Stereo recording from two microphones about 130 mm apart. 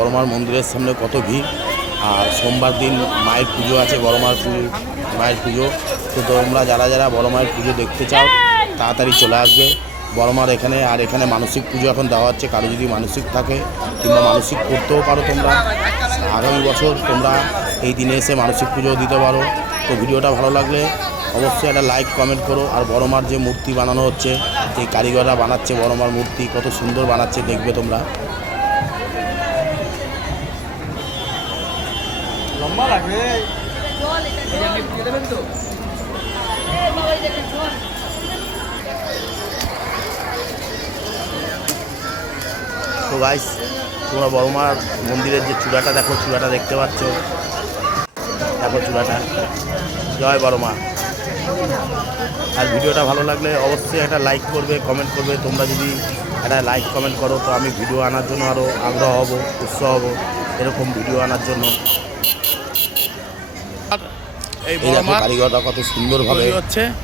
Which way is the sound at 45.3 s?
15° right (ahead or behind).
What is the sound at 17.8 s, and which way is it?
Speech, 60° right (ahead or behind).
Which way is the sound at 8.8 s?
65° right (ahead or behind).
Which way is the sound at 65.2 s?
50° right (ahead or behind).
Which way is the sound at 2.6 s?
55° right (ahead or behind).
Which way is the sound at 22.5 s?
55° right (ahead or behind).